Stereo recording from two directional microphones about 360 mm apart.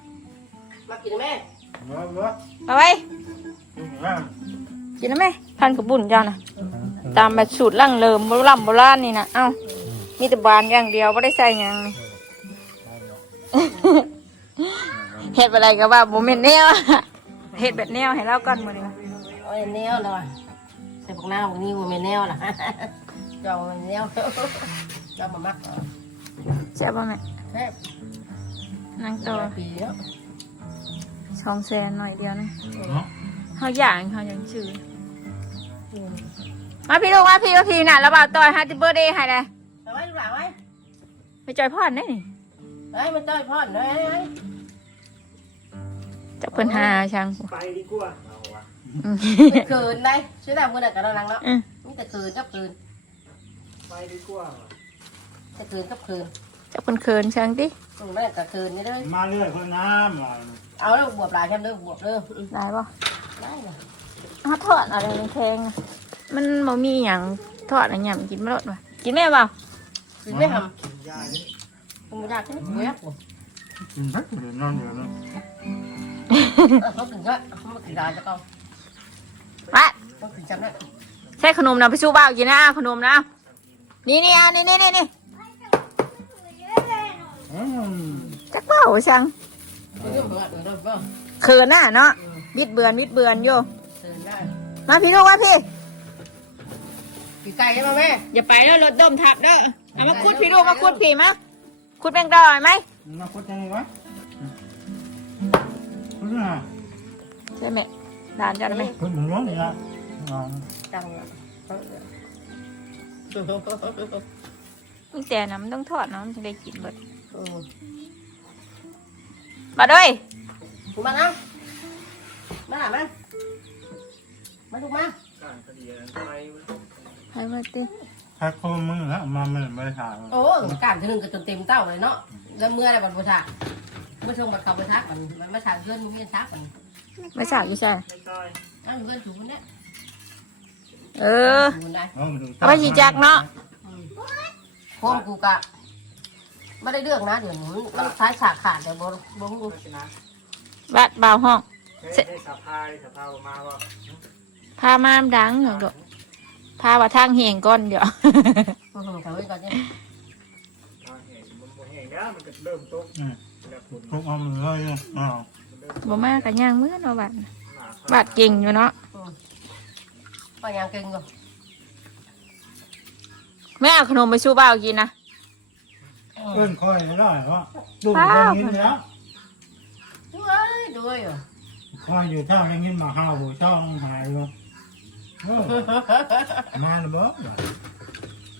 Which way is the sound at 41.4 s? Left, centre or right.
Centre.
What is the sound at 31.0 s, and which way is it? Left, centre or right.
Speech, centre.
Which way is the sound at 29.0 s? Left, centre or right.
Centre.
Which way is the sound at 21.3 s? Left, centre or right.
Centre.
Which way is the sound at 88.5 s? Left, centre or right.
Centre.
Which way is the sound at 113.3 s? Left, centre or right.
Left.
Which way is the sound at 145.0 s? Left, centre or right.
Centre.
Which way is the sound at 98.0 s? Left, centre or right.
Left.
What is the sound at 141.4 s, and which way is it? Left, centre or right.
Speech, centre.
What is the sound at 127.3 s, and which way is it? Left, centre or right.
Speech, centre.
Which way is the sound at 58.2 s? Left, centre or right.
Centre.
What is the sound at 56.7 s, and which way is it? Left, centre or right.
Speech, centre.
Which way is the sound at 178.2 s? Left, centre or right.
Centre.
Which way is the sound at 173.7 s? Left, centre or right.
Centre.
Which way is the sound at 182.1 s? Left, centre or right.
Left.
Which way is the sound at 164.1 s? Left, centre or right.
Centre.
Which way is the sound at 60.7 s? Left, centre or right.
Centre.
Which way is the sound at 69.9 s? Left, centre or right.
Centre.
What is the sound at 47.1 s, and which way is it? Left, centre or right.
Speech, centre.